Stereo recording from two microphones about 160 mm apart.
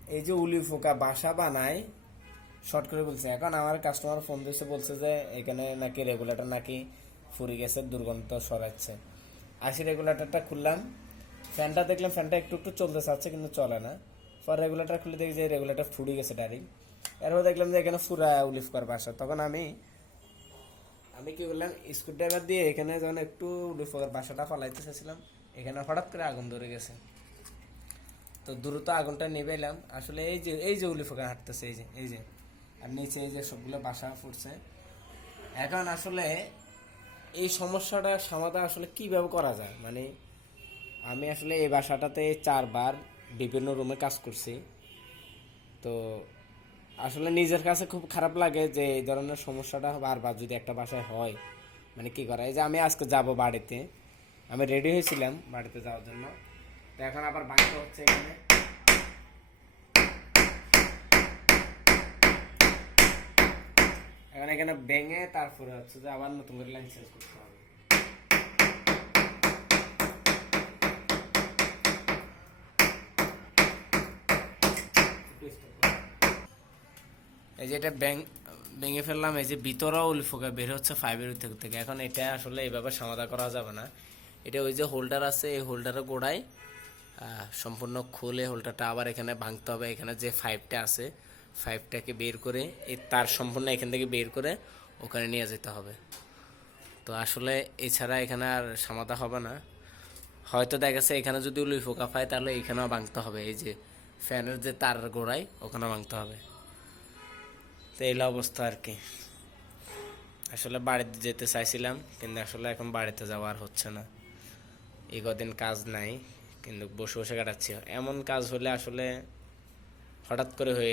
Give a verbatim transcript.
এই যে উলি পোকা বাসা বানায় শর্ট করে বলছে। এখন আমার কাস্টমার ফোন দিয়েছে, বলছে যে এখানে নাকি রেগুলেটর নাকি ফুরি গ্যাসের দুর্গন্ধ সরাচ্ছে। আসি রেগুলেটরটা খুললাম, ফ্যানটা দেখলাম ফ্যানটা একটু একটু চলতে চাচ্ছে কিন্তু চলে না। পর রেগুলেটর খুলে দেখি যে রেগুলেটর ফুরি গেছে ডাইরেক্ট। এরপর দেখলাম যে এখানে পুরা উলি পোকার বাসা। তখন আমি আমি কি করলাম, স্ক্রু ড্রাইভার দিয়ে এখানে যখন একটু উলি পোকার বাসাটা ফালাইতে চাইছিলাম, এখানে হঠাৎ করে আগুন ধরে গেছে। তো দ্রুত আগুনটা নিবেলাম। আসলে এই যে এই যে উলি পোকা হাঁটতেছে, এই যে এই যে আর নিচে এই যে সবগুলো বাসা ফুটছে। এখন আসলে এই সমস্যাটা সমাধান আসলে কীভাবে করা যায়, মানে আমি আসলে এই বাসাটাতে চারবার বিভিন্ন রুমে কাজ করছি। তো আসলে নিজের কাছে খুব খারাপ লাগে যে এই ধরনের সমস্যাটা বারবার যদি একটা বাসায় হয়, মানে কী করা। এই যে আমি আজকে যাব বাড়িতে, আমি রেডি হয়েছিলাম বাড়িতে যাওয়ার জন্য। তো এখন আবার ভাঙতে হচ্ছে এখানে। এখন এখানে ভেঙে তারপরে হচ্ছে যে আবার নতুন করে লাইন চেঞ্জ করতে হবে। এই যে এটা ভেঙে ফেললাম, এই যে ভিতরেও উলি পোকা বের হচ্ছে ফাইবের থেকে। এখন এটা আসলে এইভাবে সমাধান করা যাবে না। এটা ওই যে হোল্ডার আছে, এই হোল্ডারের গোড়ায় সম্পূর্ণ খুলে হোল্ডারটা আবার এখানে ভাঙতে হবে। এখানে যে ফাইভটা আছে, ফাইভটাকে বের করে এই তার সম্পূর্ণ এখান থেকে বের করে ওখানে নিয়ে যেতে হবে। তো আসলে এছাড়া এখানে আর সমাধান হবে না। হয়তো দেখা গেছে এখানে যদি উলি পোকা পায় তাহলে এখানেও ভাঙতে হবে। এই যে ফ্যানের যে তার গোড়ায় ওখানেও ভাঙতে হবে। তো এই অবস্থা আর কি। আসলে বাড়িতে যেতে চাইছিলাম কিন্তু আসলে এখন বাড়িতে যাওয়ার হচ্ছে না। এই কদিন কাজ নাই কিন্তু বসে বসে কাটাচ্ছি। এমন কাজ হলে আসলে হঠাৎ করে হয়ে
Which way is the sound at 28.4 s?
25° left (ahead or behind).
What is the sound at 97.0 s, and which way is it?
Speech, 5° right (ahead or behind).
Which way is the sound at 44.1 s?
40° left (ahead or behind).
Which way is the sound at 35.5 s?
25° left (ahead or behind).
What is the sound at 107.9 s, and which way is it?
Speech, centre (ahead or behind).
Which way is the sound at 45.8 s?
35° left (ahead or behind).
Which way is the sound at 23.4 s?
25° left (ahead or behind).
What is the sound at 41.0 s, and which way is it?
Speech, 50° left (ahead or behind).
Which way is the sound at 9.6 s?
50° left (ahead or behind).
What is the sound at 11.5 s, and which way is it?
A man's voice, 35° left (ahead or behind).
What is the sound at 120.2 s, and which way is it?
Speech, centre (ahead or behind).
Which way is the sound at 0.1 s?
55° left (ahead or behind).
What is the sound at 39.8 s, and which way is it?
A man's voice, 60° left (ahead or behind).